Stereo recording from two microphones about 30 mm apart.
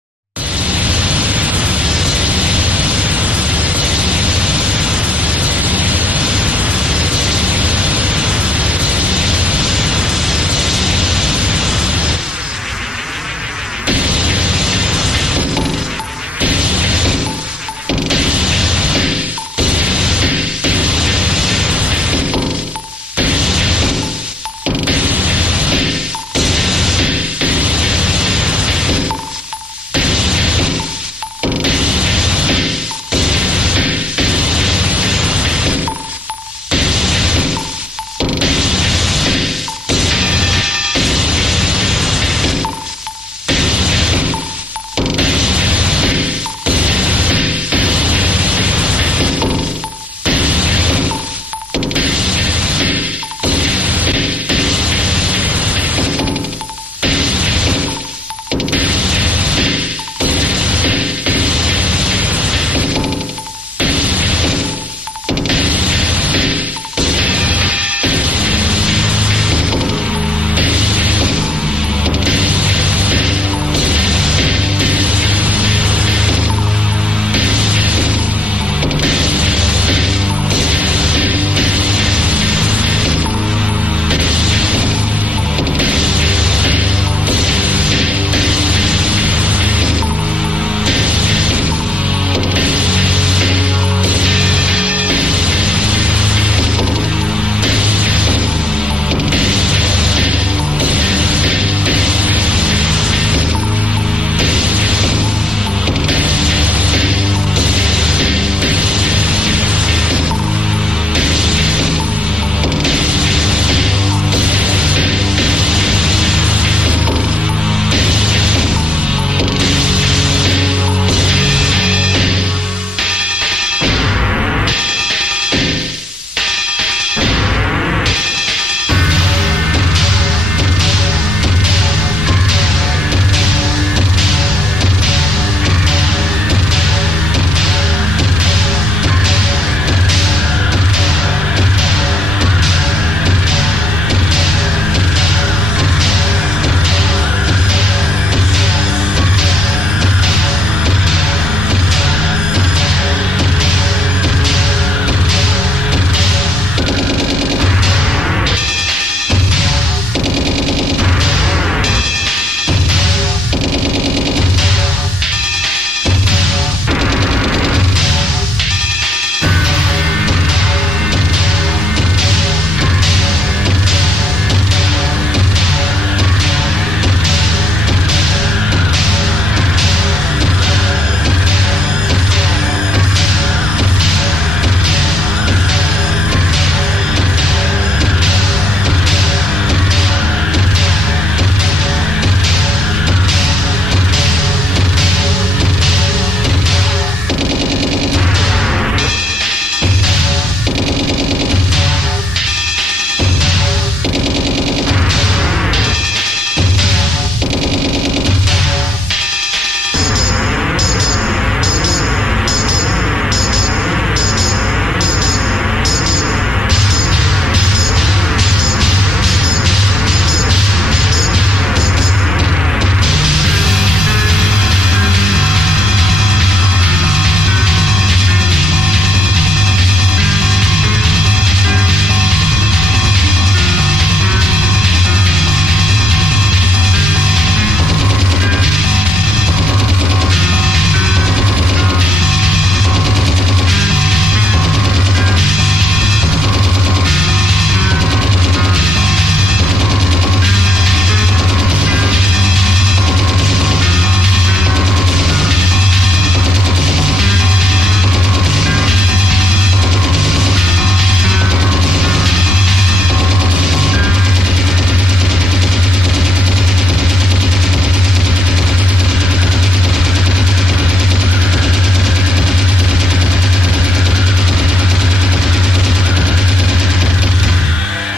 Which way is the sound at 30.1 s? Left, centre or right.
Right.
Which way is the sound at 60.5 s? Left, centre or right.
Right.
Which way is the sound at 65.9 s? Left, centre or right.
Right.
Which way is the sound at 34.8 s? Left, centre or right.
Right.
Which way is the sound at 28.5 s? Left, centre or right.
Right.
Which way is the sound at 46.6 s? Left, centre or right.
Right.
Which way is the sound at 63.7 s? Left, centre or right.
Right.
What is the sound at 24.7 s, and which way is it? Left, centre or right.
Music, right.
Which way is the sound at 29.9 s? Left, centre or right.
Right.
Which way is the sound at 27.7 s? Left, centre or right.
Right.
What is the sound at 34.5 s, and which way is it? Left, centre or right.
Music, right.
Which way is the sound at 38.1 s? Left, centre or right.
Right.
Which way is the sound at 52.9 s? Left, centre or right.
Right.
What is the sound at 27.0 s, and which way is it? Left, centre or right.
Music, right.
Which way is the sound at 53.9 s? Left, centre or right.
Right.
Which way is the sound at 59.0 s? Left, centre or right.
Right.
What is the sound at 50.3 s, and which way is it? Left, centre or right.
Music, right.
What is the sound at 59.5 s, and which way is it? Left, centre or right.
Smash, right.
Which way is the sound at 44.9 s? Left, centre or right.
Right.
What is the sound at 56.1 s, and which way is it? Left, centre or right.
Music, right.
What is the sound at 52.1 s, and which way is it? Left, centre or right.
Music, right.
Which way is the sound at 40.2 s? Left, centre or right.
Right.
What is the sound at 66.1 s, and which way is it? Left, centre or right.
Smash, right.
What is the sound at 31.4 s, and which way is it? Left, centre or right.
Music, right.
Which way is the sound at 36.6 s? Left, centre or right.
Right.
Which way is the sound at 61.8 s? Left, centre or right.
Right.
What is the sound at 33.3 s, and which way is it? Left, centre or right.
Music, right.